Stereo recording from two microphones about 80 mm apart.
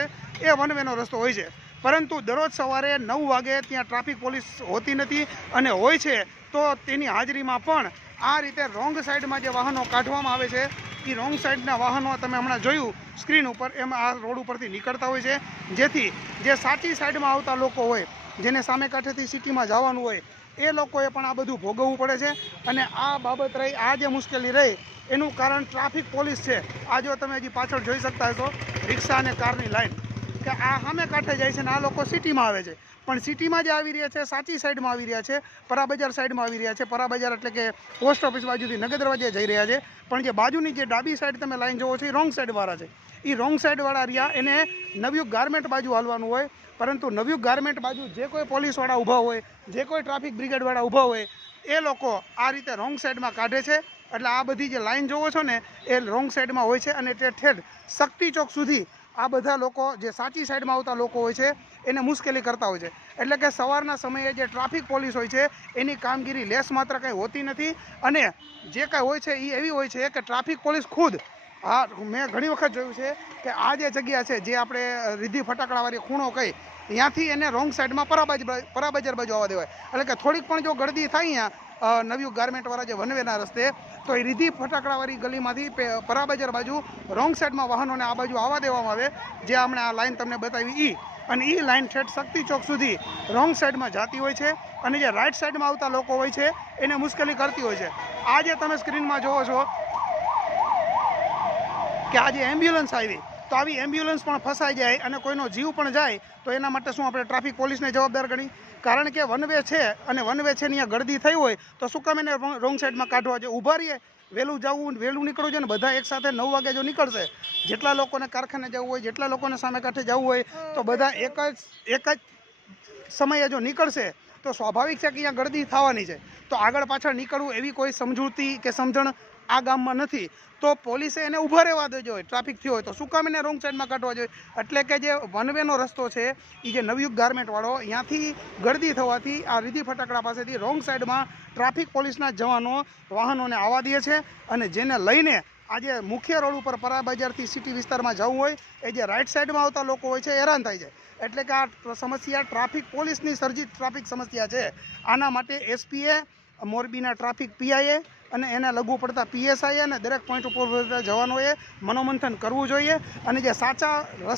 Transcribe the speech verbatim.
એ one વેનો રસ્તો હોય છે, પરંતુ દરરોજ સવારે નવ વાગે ત્યાં ટ્રાફિક પોલીસ હોતી નથી અને હોય છે તો તેની હાજરીમાં પણ આ રીતે રોંગ સાઈડમાં જે વાહનો કાઢવામાં આવે છે એ રોંગ સાઈડના વાહનો તમે હમણાં જોયું સ્ક્રીન ઉપર એમ આ રોડ ઉપરથી નીકળતા હોય છે, જેથી જે સાચી સાઈડમાં આવતા લોકો હોય જેને સામે કાંઠેથી સિટીમાં જવાનું હોય એ લોકોએ પણ આ બધું ભોગવવું પડે છે. અને આ બાબત રહી, આ જે મુશ્કેલી રહી એનું કારણ ટ્રાફિક પોલીસ છે. આ જો તમે હજી પાછળ જોઈ શકતા હશો રિક્ષા અને કારની લાઈન કે આ સામે કાંઠે જાય છે ને આ લોકો સિટીમાં આવે છે, પણ સિટીમાં જે આવી રહ્યા છે સાચી સાઈડમાં આવી રહ્યા છે, પરા બજાર સાઈડમાં આવી રહ્યા છે. પરા બજાર એટલે કે પોસ્ટ ઓફિસ બાજુથી નગર દરવાજે જઈ રહ્યા છે, પણ જે બાજુની જે ડાબી સાઈડ તમે લાઈન જોવો છો એ રોંગ સાઈડવાળા છે. એ રોંગ સાઈડવાળા રહ્યા એને નવયુગ ગાર્મેન્ટ બાજુ હાલવાનું હોય, પરંતુ નવયુગ ગાર્મેન્ટ બાજુ જે કોઈ પોલીસવાળા ઊભા હોય, જે કોઈ ટ્રાફિક બ્રિગેડવાળા ઊભા હોય એ લોકો આ રીતે રોંગ સાઈડમાં કાઢે છે. એટલે આ બધી જે લાઈન જોવો છો ને એ રોંગ સાઈડમાં હોય છે અને તે ઠેઠ શક્તિ ચોક સુધી આ બધા લોકો જે સાચી સાઈડમાં આવતા લોકો હોય છે એને મુશ્કેલી કરતા હોય છે. એટલે કે સવારના સમયે જે ટ્રાફિક પોલીસ હોય છે એની કામગીરી લેસ માત્ર કંઈ હોતી નથી, અને જે કાંઈ હોય છે એ એવી હોય છે કે ટ્રાફિક પોલીસ ખુદ, હા મેં ઘણી વખત જોયું છે કે આ જે જગ્યા છે જે આપણે રીધી ફટાકડાવાળી ખૂણો કહી ત્યાંથી એને રોંગ સાઈડમાં પરાબાજ પરાબજાર બાજુ આવવા દેવાય. એટલે કે થોડીક પણ જો ગળદી થાય અહીંયા નવયુગ ગાર્મેન્ટવાળા જે વનવેના રસ્તે તો એ રીધી ફટાકડાવાળી ગલીમાંથી પરાબજાર બાજુ રોંગ સાઈડમાં વાહનોને આ બાજુ આવવા દેવામાં આવે, જે હમણાં આ લાઈન તમને બતાવી એ અને એ લાઈન ઠેઠ શક્તિ ચોક સુધી રોંગ સાઈડમાં જતી હોય છે અને જે રાઈટ સાઈડમાં આવતા લોકો હોય છે એને મુશ્કેલી કરતી હોય છે. આ જે તમે સ્ક્રીનમાં જોવો છો કે આ જે એમ્બ્યુલન્સ આવી તો આવી એમ્બ્યુલન્સ પણ ફસાઈ જાય અને કોઈનો જીવ પણ જાય તો એના માટે શું આપણે ટ્રાફિક પોલીસને જવાબદાર ગણી? કારણ કે વન વે છે અને વન વે છે ને અહીંયા ગળદી થઈ હોય તો શું કામ એને રોંગ સાઈડમાં કાઢવા જોઈએ? ઊભા રહીએ, વહેલું જવું વહેલું નીકળવું જોઈએ ને બધા એકસાથે નવ વાગે જો નીકળશે, જેટલા લોકોને કારખાને જવું હોય, જેટલા લોકોને સામે કાંઠે જવું હોય તો બધા એક જ એક જ સમયે જો નીકળશે તો સ્વાભાવિક છે કે અહીંયા ગળદી થવાની છે. તો આગળ પાછળ નીકળવું એવી કોઈ સમજૂતી કે સમજણ આ ગામમાં નથી, તો પોલીસે એને ઊભા રહેવા દેજો હોય. ટ્રાફિક થયો હોય તો શું કામ એને રોંગ સાઈડમાં કાઢવા જોઈએ? એટલે કે જે વન વેનો રસ્તો છે એ જે નવયુગ ગાર્મેન્ટવાળો અહીંયાથી ગળદી થવાથી આ રીધી ફટાકડા પાસેથી રોંગ સાઈડમાં ટ્રાફિક પોલીસના જવાનો વાહનોને આવવા દે છે, અને જેને લઈને આજે મુખ્ય રોડ ઉપર પરા બજારથી સિટી વિસ્તારમાં જવું હોય એ જે રાઈટ સાઈડમાં આવતા લોકો હોય છે હેરાન થાય છે. એટલે કે આ સમસ્યા ટ્રાફિક પોલીસની સર્જિત ટ્રાફિક સમસ્યા છે. આના માટે એસપીએ, મોરબીના ટ્રાફિક પીઆઈએ અને એના લઘુ પડતા પીએસઆઈએ અને દરેક પોઈન્ટ ઉપર જવાનોએ મનોમંથન કરવું જોઈએ અને જે સાચા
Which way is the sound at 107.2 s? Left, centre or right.
Centre.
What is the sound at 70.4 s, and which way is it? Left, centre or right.
Speech, centre.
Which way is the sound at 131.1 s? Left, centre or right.
Centre.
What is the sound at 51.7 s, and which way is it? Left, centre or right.
Speech, centre.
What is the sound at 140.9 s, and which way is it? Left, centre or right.
Speech, left.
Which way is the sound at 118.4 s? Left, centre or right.
Centre.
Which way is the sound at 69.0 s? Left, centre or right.
Centre.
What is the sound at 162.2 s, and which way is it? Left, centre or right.
Speech, left.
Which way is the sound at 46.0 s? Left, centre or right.
Left.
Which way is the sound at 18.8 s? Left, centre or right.
Left.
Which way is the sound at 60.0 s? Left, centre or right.
Left.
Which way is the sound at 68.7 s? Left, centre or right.
Centre.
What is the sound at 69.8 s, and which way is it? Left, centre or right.
Speech, centre.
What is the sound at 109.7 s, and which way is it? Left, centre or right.
A man's voice, centre.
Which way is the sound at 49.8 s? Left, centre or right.
Centre.